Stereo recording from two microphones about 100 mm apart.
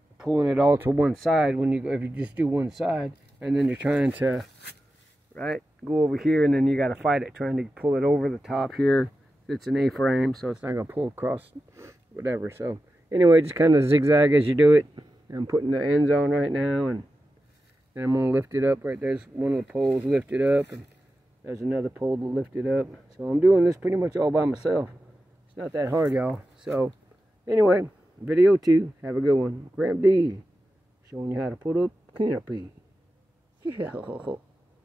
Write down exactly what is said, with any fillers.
pulling it all to one side when you if you just do one side, and then you're trying to right go over here, and then you got to fight it trying to pull it over the top here. It's an A-frame, so it's not gonna pull across whatever. So anyway, just kind of zigzag as you do it. I'm putting the ends on right now, and then I'm gonna lift it up. Right there's one of the poles lifted up, and there's another pole to lift it up. So I'm doing this pretty much all by myself. It's not that hard, y'all. So anyway, video two. Have a good one. Graham D showing you how to put up canopy. Yeah.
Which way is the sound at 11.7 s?
30° right (ahead or behind).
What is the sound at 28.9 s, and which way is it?
Speech, 20° right (ahead or behind).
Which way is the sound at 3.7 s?
15° right (ahead or behind).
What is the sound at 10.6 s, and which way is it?
Speech, 20° right (ahead or behind).